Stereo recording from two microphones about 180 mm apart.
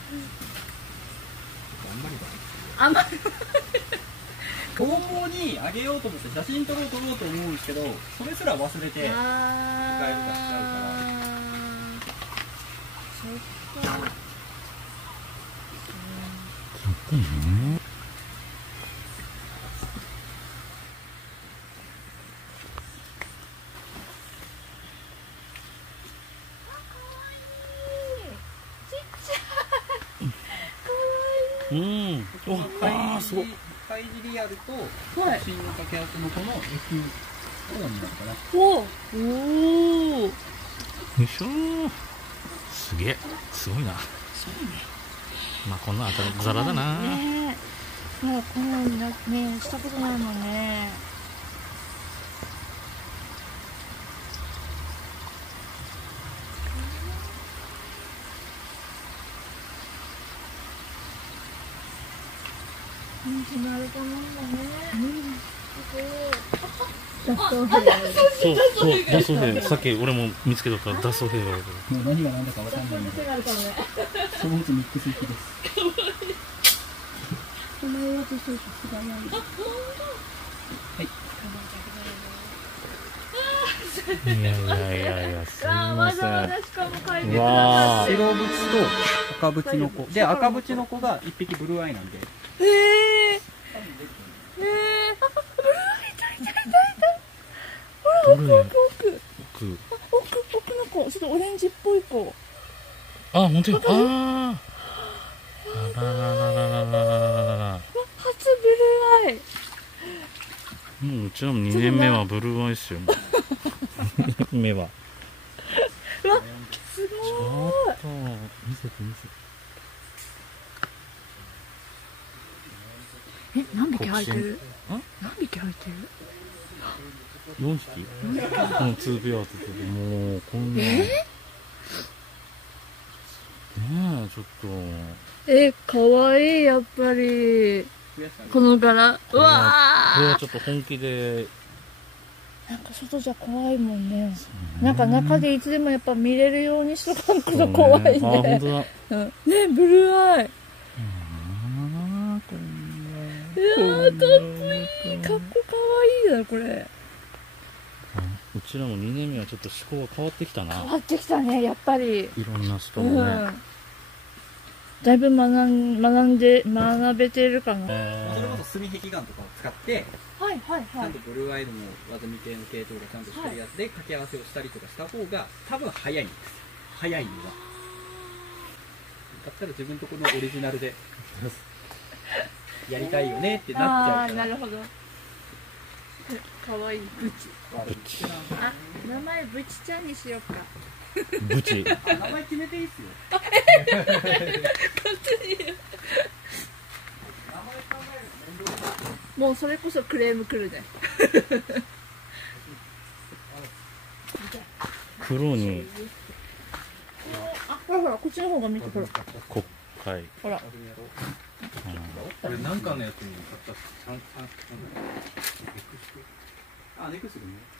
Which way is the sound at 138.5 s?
70° left (ahead or behind).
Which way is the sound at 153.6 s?
60° left (ahead or behind).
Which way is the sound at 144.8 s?
45° left (ahead or behind).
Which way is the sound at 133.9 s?
25° right (ahead or behind).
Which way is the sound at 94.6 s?
65° left (ahead or behind).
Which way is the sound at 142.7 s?
50° left (ahead or behind).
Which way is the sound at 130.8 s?
65° left (ahead or behind).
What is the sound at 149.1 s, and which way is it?
Speech, 60° left (ahead or behind).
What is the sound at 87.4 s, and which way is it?
Music, 25° right (ahead or behind).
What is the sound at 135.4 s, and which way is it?
Speech, 55° left (ahead or behind).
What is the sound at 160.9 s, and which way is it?
Speech, 20° left (ahead or behind).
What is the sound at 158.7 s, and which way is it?
Speech, 35° right (ahead or behind).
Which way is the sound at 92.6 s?
65° left (ahead or behind).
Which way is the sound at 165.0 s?
50° left (ahead or behind).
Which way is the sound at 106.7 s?
Centre (ahead or behind).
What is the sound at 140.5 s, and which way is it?
Speech, 30° right (ahead or behind).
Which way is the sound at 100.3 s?
50° left (ahead or behind).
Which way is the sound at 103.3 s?
Centre (ahead or behind).